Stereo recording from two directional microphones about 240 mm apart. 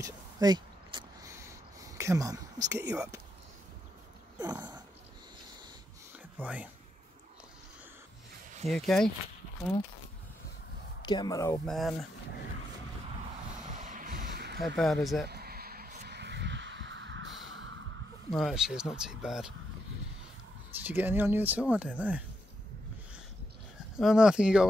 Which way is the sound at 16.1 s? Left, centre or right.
Right.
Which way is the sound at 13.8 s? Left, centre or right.
Right.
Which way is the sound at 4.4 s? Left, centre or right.
Centre.